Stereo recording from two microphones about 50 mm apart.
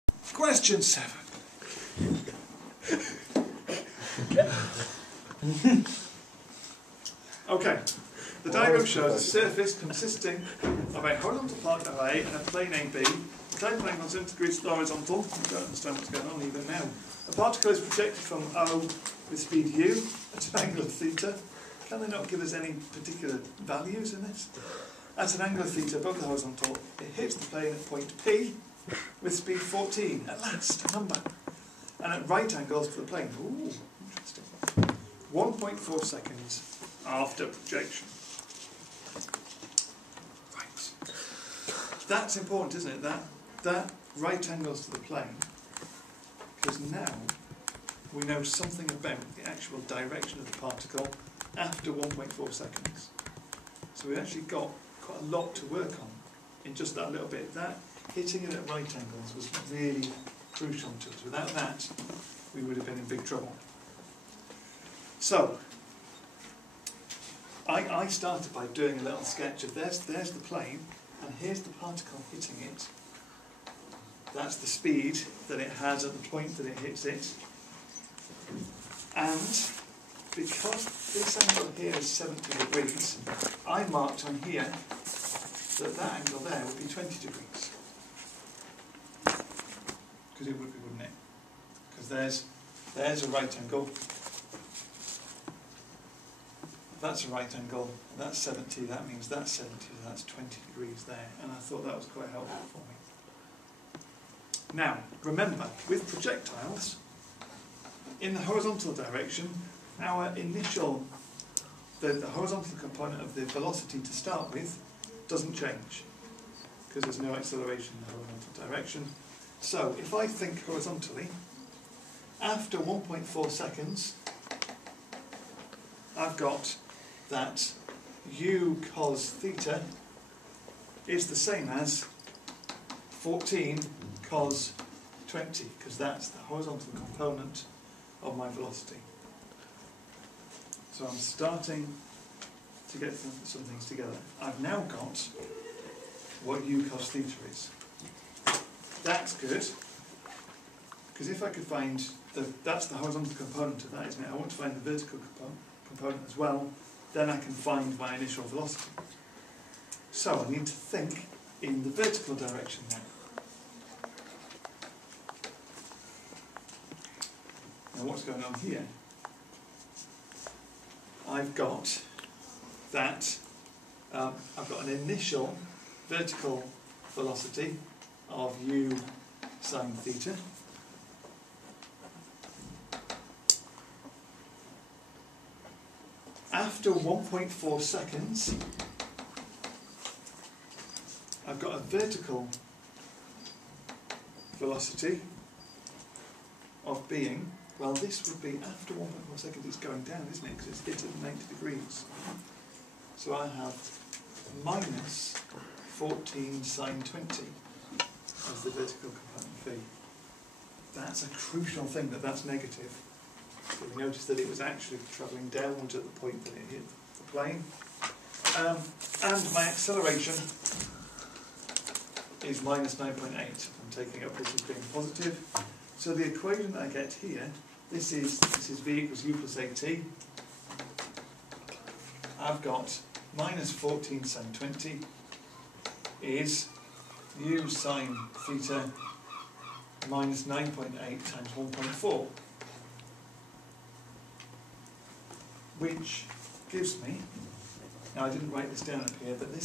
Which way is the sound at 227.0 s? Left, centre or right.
Centre.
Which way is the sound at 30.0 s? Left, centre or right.
Centre.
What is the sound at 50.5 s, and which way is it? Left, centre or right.
Speech, right.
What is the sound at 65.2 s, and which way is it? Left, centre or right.
Speech, centre.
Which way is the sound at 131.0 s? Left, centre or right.
Centre.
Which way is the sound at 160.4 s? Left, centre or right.
Centre.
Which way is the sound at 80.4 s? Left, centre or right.
Right.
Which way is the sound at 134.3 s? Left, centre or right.
Centre.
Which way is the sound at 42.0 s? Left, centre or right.
Centre.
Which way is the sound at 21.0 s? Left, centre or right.
Centre.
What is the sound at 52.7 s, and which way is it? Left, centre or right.
Computer keyboard, right.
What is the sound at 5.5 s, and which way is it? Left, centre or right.
Speech, left.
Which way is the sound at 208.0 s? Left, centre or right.
Left.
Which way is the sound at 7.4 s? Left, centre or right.
Centre.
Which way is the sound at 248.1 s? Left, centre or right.
Centre.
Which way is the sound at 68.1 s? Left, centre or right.
Centre.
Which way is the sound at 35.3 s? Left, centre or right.
Centre.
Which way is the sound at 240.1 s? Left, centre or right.
Centre.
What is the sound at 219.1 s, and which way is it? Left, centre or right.
Speech, right.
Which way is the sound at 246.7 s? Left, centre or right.
Centre.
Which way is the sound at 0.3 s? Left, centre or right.
Centre.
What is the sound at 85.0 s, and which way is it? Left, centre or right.
Clip-clop, right.